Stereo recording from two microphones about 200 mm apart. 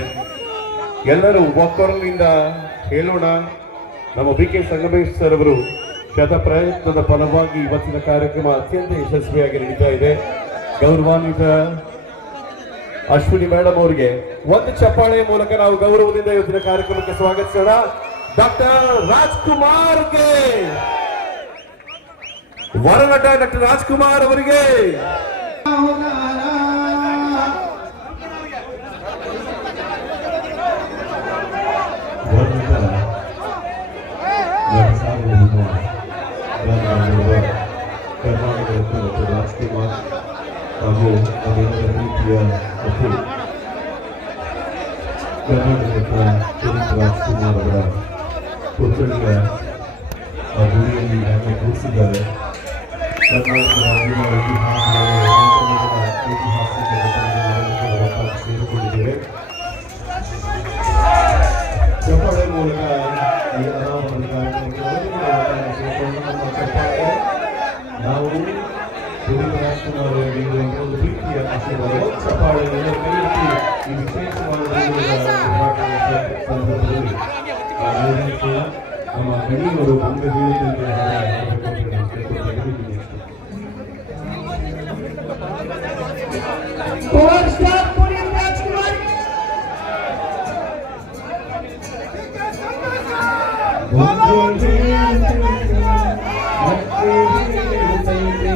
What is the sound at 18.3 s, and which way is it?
A man's voice, 60° left (ahead or behind).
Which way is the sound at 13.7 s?
55° left (ahead or behind).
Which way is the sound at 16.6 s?
40° left (ahead or behind).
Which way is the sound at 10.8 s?
55° left (ahead or behind).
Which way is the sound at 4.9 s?
50° left (ahead or behind).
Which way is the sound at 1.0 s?
60° left (ahead or behind).